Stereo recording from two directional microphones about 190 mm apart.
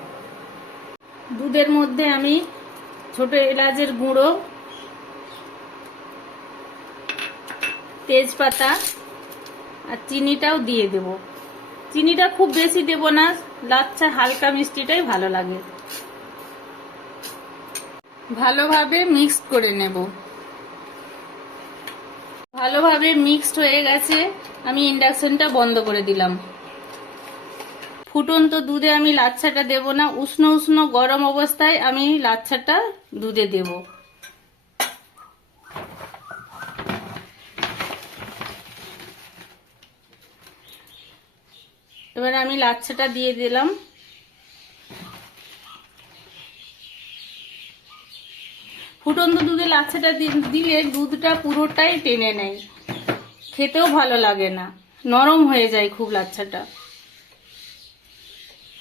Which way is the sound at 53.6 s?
10° left (ahead or behind).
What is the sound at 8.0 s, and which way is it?
A woman's voice, 10° left (ahead or behind).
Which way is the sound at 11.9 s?
10° left (ahead or behind).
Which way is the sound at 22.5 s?
20° left (ahead or behind).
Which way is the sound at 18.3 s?
20° left (ahead or behind).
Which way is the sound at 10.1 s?
5° left (ahead or behind).